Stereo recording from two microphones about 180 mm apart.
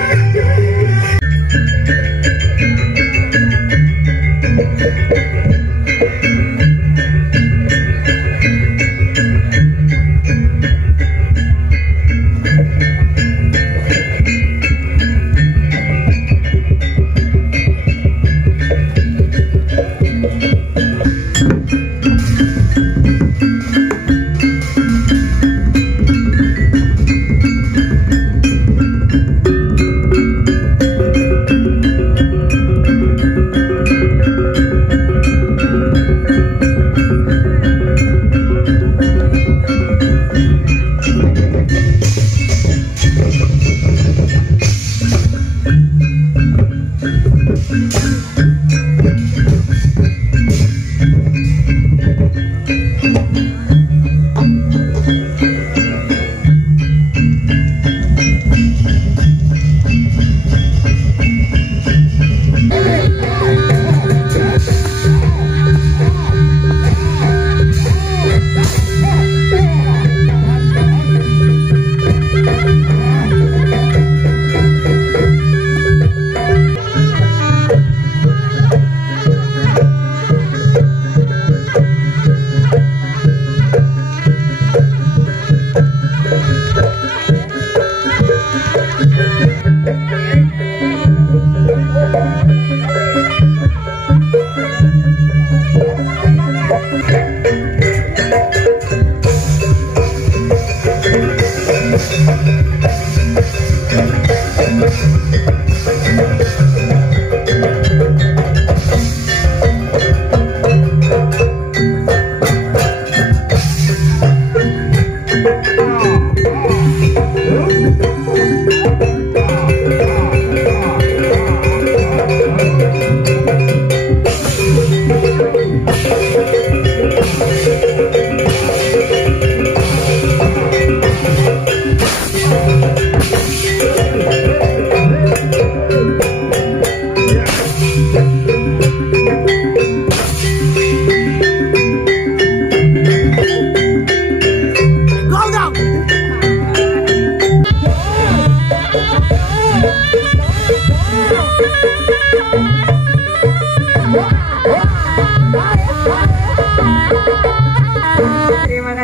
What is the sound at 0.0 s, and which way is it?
Music, 55° left (ahead or behind).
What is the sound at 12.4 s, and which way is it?
Music, 60° right (ahead or behind).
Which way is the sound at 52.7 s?
20° right (ahead or behind).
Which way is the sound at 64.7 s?
65° right (ahead or behind).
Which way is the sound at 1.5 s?
65° right (ahead or behind).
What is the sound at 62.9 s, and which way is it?
Music, 20° right (ahead or behind).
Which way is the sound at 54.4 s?
35° right (ahead or behind).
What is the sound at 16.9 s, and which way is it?
Music, 40° right (ahead or behind).